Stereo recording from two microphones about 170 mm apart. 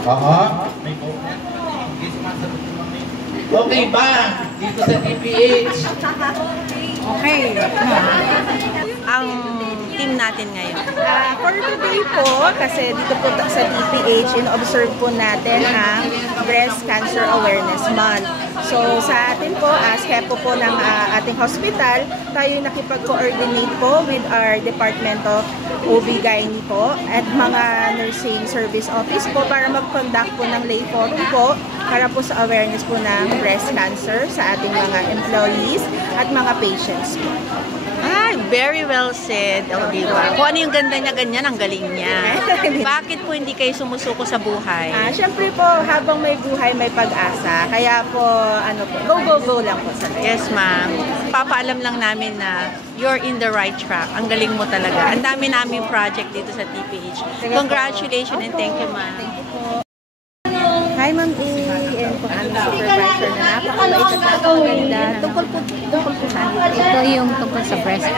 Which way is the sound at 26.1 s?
15° right (ahead or behind).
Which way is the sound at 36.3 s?
20° right (ahead or behind).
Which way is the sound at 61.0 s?
15° right (ahead or behind).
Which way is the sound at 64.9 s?
15° right (ahead or behind).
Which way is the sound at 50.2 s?
5° left (ahead or behind).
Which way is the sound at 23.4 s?
15° right (ahead or behind).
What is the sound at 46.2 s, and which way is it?
Speech, 15° right (ahead or behind).